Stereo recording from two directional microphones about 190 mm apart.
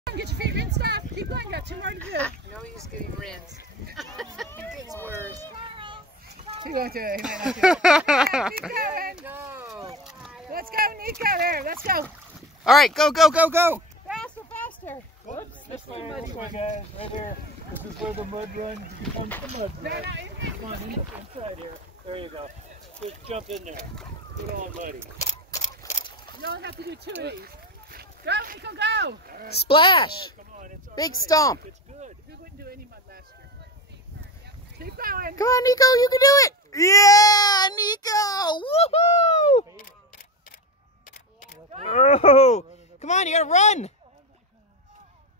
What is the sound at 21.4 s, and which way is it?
Speech, 30° right (ahead or behind).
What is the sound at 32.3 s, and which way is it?
Speech, 55° right (ahead or behind).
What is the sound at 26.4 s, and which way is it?
Speech, 60° right (ahead or behind).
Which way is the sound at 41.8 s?
35° left (ahead or behind).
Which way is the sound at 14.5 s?
10° left (ahead or behind).